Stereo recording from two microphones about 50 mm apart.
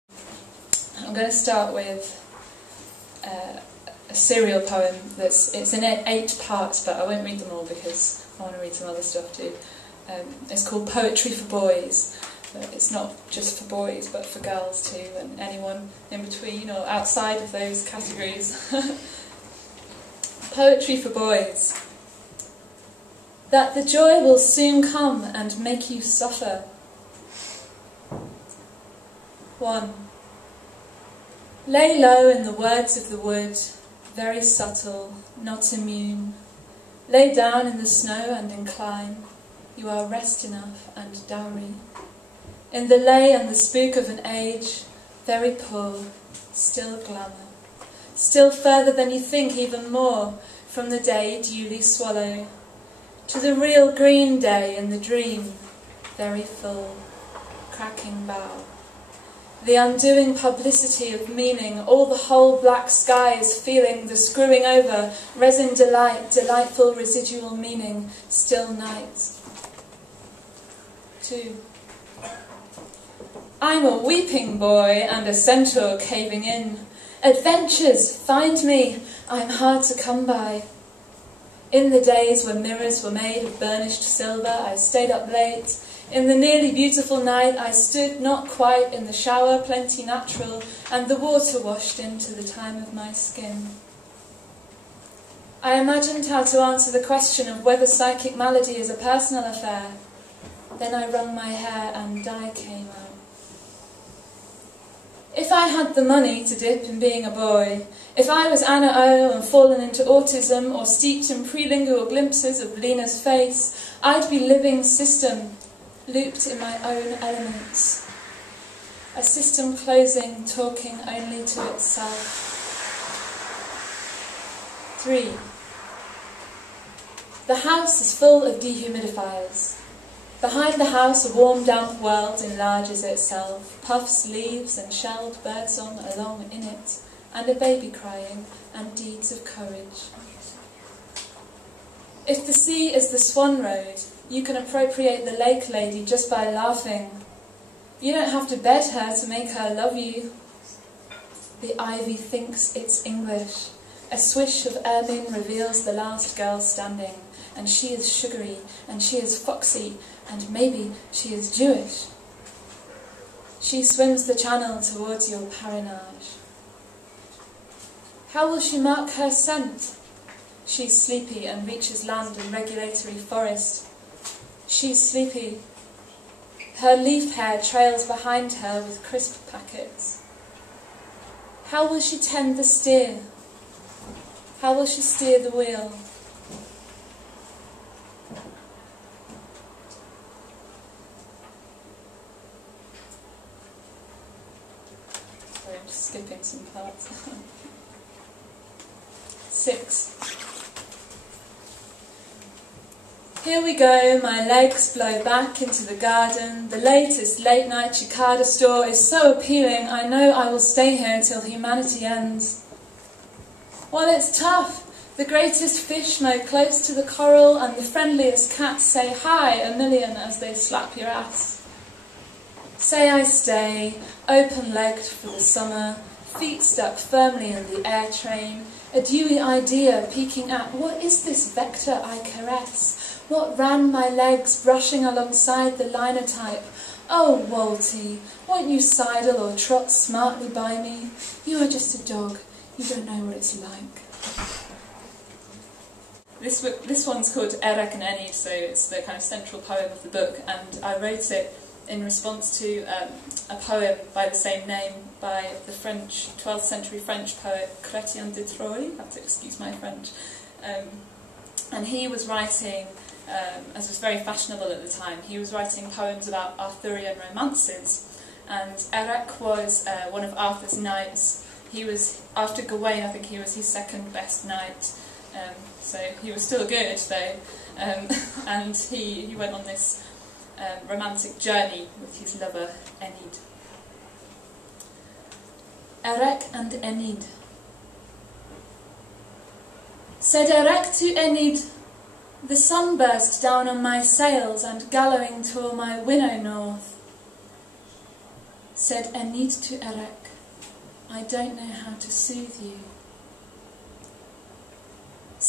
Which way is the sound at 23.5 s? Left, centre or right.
Right.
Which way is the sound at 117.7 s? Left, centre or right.
Right.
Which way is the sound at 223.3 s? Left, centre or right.
Right.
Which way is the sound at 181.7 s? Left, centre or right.
Right.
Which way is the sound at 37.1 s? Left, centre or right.
Right.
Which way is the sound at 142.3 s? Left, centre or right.
Right.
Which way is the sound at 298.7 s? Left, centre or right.
Right.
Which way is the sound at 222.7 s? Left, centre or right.
Right.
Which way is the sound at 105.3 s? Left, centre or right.
Right.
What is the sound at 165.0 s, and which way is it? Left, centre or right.
A woman's voice, right.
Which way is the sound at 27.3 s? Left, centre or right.
Right.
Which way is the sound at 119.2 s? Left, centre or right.
Right.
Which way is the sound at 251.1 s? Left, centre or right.
Right.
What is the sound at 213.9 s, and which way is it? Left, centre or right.
A woman's voice, right.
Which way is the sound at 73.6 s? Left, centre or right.
Right.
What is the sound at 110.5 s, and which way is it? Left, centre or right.
A woman's voice, right.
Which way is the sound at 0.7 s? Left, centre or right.
Right.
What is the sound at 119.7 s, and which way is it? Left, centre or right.
A woman's voice, right.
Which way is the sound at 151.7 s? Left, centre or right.
Right.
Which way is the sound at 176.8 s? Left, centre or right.
Right.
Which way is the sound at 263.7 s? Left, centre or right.
Right.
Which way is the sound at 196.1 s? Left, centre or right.
Right.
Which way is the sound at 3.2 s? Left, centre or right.
Right.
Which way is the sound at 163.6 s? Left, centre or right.
Right.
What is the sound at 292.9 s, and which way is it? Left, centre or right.
A woman's voice, right.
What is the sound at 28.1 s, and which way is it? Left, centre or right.
Cupboard open or close, left.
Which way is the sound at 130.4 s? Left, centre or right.
Right.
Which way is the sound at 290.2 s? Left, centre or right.
Right.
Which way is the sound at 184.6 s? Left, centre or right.
Right.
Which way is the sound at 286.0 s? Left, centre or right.
Right.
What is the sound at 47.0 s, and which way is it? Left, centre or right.
A woman's voice, right.